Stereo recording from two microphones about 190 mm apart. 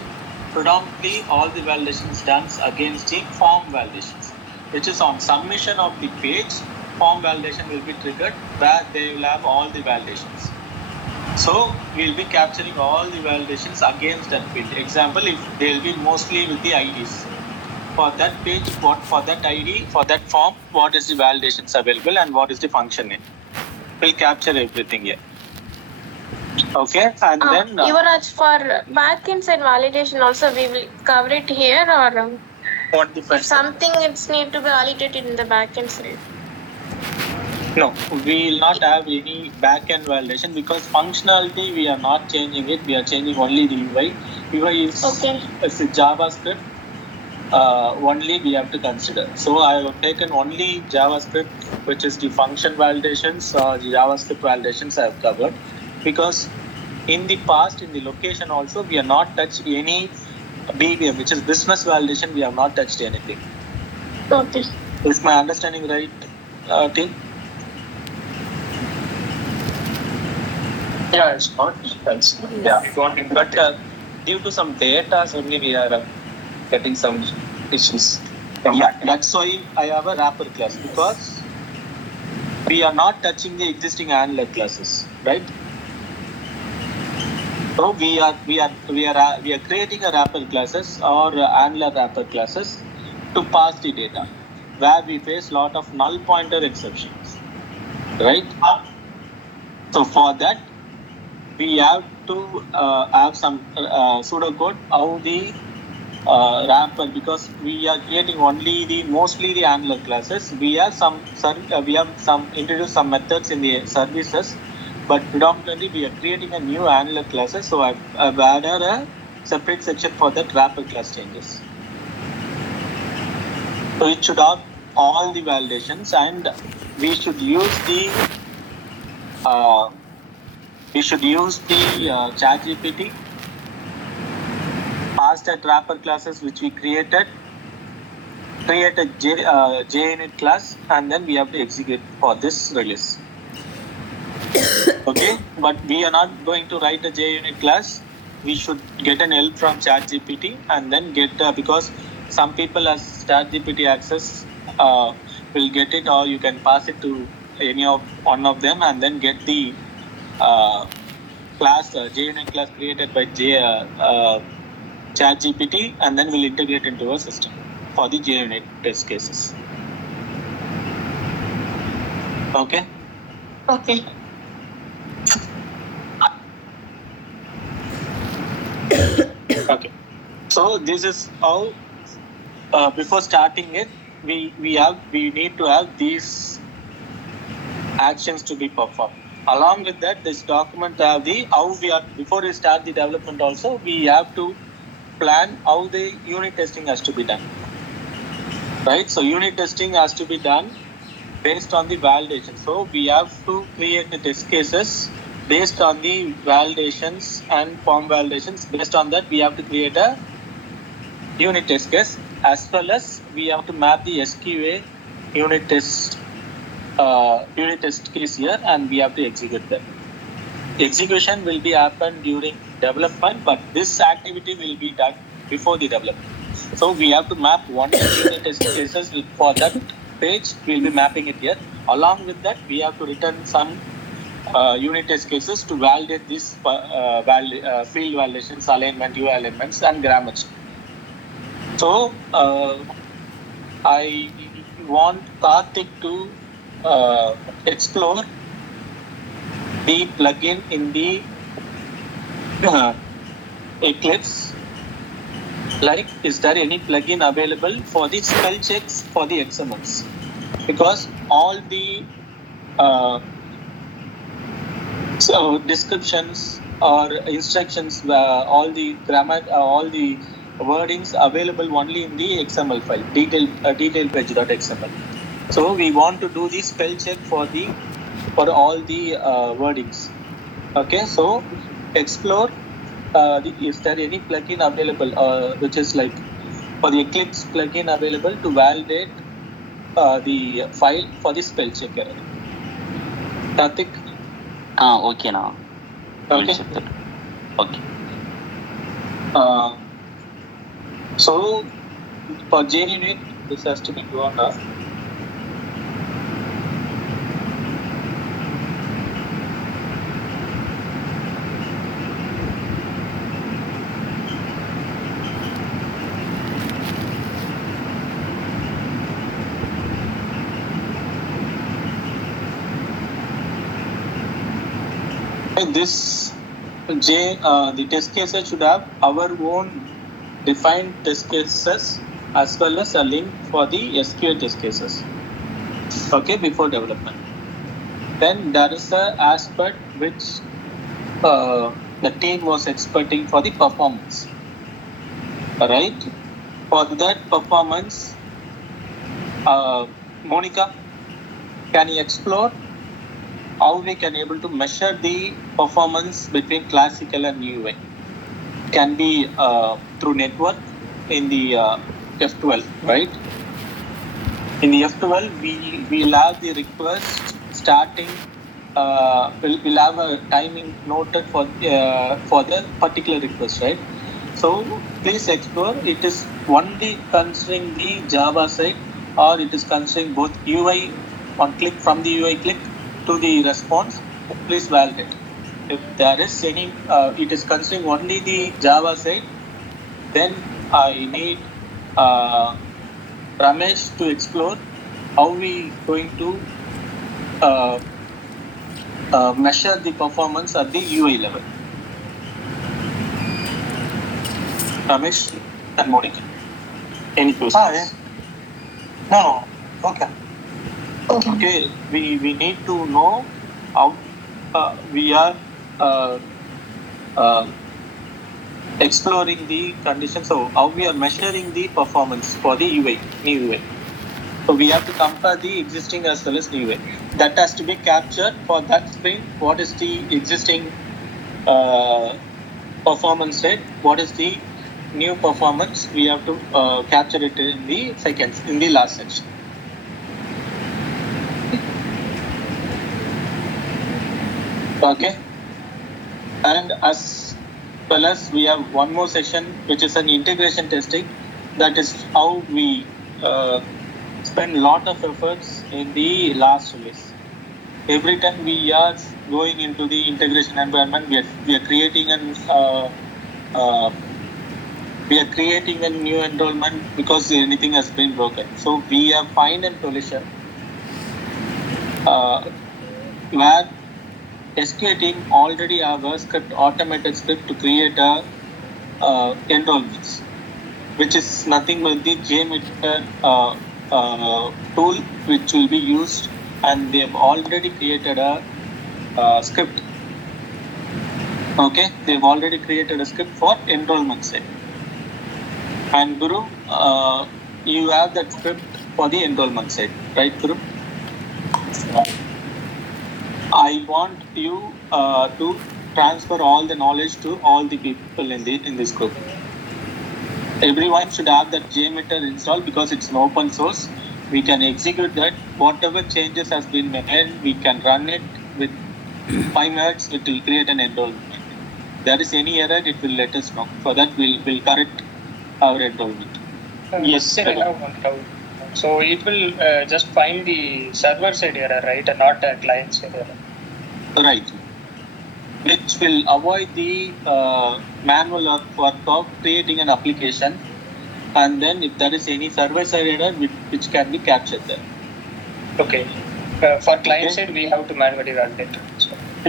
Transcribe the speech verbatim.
Predominantly, all the validations done against the form validations, which is on submission of the page, form validation will be triggered where they will have all the validations. So we will be capturing all the validations against that page. Example, if they will be mostly with the I Ds. For that page, what for that I D, for that form, what is the validations available and what is the function name. We'll capture everything here. Okay, and uh, then... Uh, Yuvraj, for back-end side validation also, we will cover it here or... Um, what the if something it's need to be validated in the back-end side. No, we will not have any back-end validation because functionality we are not changing it. We are changing only the U I. U I is okay. It's a JavaScript. Uh, only we have to consider. So I have taken only JavaScript, which is the function validations or the JavaScript validations I have covered. Because in the past, in the location also, we have not touched any B V M, which is business validation. We have not touched anything. Okay. Is my understanding right, uh, team? Yeah, it's not. That's, yeah, but uh, due to some data, only we are uh, getting some issues. Yeah, that's why I have a wrapper class because we are not touching the existing handler classes, right? So we are we are we are uh, we are creating a wrapper classes or uh, handler wrapper classes to pass the data, where we face lot of null pointer exceptions, right? So for that, we have to uh, have some uh, pseudocode how the uh, wrapper, because we are creating only the mostly the handler classes. We have some uh, we have some introduced some methods in the services, but predominantly we are creating a new handler classes. So I've, I've added a separate section for that wrapper class changes. So it should have all the validations, and we should use the uh, we should use the uh, ChatGPT, pass that wrapper classes which we created, create a J, uh, JUnit class, and then we have to execute for this release. Okay, but we are not going to write a JUnit class. We should get an help from ChatGPT and then get uh, because some people as ChatGPT access uh, will get it, or you can pass it to any of one of them and then get the uh, class uh, JUnit class created by J, uh, uh, ChatGPT, and then we'll integrate into our system for the JUnit test cases. Okay. Okay. Okay. So this is how uh, before starting it, we we have we need to have these actions to be performed. Along with that, this document have the how we are before we start the development. Also, we have to plan how the unit testing has to be done. Right. So unit testing has to be done based on the validation. So we have to create the test cases based on the validations and form validations. Based on that, we have to create a unit test case, as well as we have to map the S Q A unit test uh, unit test case here, and we have to execute them. The execution will be happen during development, but this activity will be done before the development. So we have to map one unit test cases with, for that page. We will be mapping it here. Along with that, we have to return some uh, unit test cases to validate this uh, val uh, field validations, alignment, U I elements, and grammar check. So uh, I want Karthik to uh, explore the plugin in the uh, Eclipse. Like, is there any plugin available for the spell checks for the X M Ls? Because all the uh, so descriptions or instructions, uh, all the grammar, uh, all the wordings available only in the X M L file, detail uh, detail page.xml. So we want to do the spell check for the for all the uh, wordings. Okay, so explore. Uh, is there any plugin available, uh, which is like for the Eclipse plugin available to validate uh, the file for the spell checker. Karthik? Ah, okay now. Okay. Okay. Uh, so for JUnit, this has to be two and a half. This J, uh, the test cases should have our own defined test cases as well as a link for the S Q L test cases. Okay, before development. Then there is a aspect which uh, the team was expecting for the performance. Right? For that performance, uh, Monica, can you explore how we can able to measure the performance between classical and U I? Can be uh, through network in the uh, F twelve, right? In the F twelve, we will have the request starting. Uh, we'll, we'll have a timing noted for uh, for the particular request, right? So please explore. It is only considering the Java side, or it is considering both U I on click from the U I click to the response. Please validate. If there is any, uh, it is considering only the Java side, then I need uh, Ramesh to explore how we going to uh, uh, measure the performance at the U I level. Ramesh and Monica. Any questions? Ah, yeah. No, no. Okay. Okay, we, we need to know how uh, we are uh, uh, exploring the conditions, so how we are measuring the performance for the U I, new U I. So we have to compare the existing as well as new U I. That has to be captured for that sprint. What is the existing uh, performance rate? What is the new performance? We have to uh, capture it in the seconds, in the last section. Okay, and as well as we have one more session which is an integration testing. That is how we uh, spend a lot of efforts in the last release. Every time we are going into the integration environment, we are, we are creating an uh, uh, we are creating a new enrollment because anything has been broken. So we have find a solution uh, where S Q L team already have a script, automated script to create a uh, enrollments, which is nothing but the JMeter uh, uh, tool which will be used, and they have already created a uh, script. Okay, they have already created a script for enrollment set. And Guru, uh, you have that script for the enrollment set, right, Guru? I want you uh, to transfer all the knowledge to all the people in the in this group. Everyone should have that JMeter installed because it's an open source. We can execute that. Whatever changes has been made, we can run it with five minutes. It will create an enrollment. If there is any error, it will let us know. For that, we'll will correct our enrollment. Um, yes, sir. I have one doubt. So it will uh, just find the server side error, right, and not a client side error. Right. Which will avoid the uh, manual work of creating an application, and then if there is any server side error, which, which can be captured there. Okay. Uh, for client okay. side, we have to manually run it. So.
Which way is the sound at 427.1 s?
25° right (ahead or behind).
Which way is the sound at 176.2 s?
40° right (ahead or behind).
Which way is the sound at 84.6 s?
40° right (ahead or behind).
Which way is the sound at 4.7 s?
45° right (ahead or behind).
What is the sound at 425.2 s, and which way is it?
Speech, 65° right (ahead or behind).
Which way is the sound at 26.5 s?
35° right (ahead or behind).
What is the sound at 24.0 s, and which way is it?
Speech, 40° right (ahead or behind).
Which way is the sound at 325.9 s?
55° right (ahead or behind).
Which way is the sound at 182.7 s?
35° right (ahead or behind).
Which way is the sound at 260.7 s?
30° right (ahead or behind).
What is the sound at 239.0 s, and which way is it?
Speech, 25° right (ahead or behind).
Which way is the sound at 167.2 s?
40° right (ahead or behind).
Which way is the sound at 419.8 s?
15° right (ahead or behind).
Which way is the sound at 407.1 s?
15° right (ahead or behind).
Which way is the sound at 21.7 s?
45° right (ahead or behind).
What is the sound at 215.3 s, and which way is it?
Speech, 30° right (ahead or behind).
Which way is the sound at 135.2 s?
35° right (ahead or behind).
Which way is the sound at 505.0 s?
20° right (ahead or behind).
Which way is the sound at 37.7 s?
35° right (ahead or behind).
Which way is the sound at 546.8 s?
20° right (ahead or behind).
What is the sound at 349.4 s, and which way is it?
Speech, 20° right (ahead or behind).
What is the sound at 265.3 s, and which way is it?
Speech, 30° right (ahead or behind).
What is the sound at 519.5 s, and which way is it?
Speech, 20° right (ahead or behind).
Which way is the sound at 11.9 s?
50° right (ahead or behind).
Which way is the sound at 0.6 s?
50° right (ahead or behind).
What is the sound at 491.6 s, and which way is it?
Speech, 20° right (ahead or behind).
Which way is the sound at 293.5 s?
30° right (ahead or behind).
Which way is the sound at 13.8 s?
50° right (ahead or behind).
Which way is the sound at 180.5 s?
40° right (ahead or behind).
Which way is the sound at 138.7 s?
35° right (ahead or behind).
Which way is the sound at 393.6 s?
15° right (ahead or behind).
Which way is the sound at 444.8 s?
25° right (ahead or behind).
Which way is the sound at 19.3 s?
45° right (ahead or behind).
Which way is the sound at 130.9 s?
35° right (ahead or behind).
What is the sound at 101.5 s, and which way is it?
A man's voice, 30° right (ahead or behind).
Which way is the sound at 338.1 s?
20° right (ahead or behind).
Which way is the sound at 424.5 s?
15° right (ahead or behind).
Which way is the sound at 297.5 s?
30° right (ahead or behind).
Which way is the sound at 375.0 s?
20° right (ahead or behind).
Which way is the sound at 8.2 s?
50° right (ahead or behind).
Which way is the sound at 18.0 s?
45° right (ahead or behind).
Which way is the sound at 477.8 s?
20° right (ahead or behind).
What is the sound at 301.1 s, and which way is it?
A man's voice, 30° right (ahead or behind).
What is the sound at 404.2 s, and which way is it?
Vehicle, 50° left (ahead or behind).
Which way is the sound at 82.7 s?
25° right (ahead or behind).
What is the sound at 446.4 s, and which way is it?
Speech, 25° right (ahead or behind).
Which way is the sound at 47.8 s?
30° right (ahead or behind).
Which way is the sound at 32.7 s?
40° right (ahead or behind).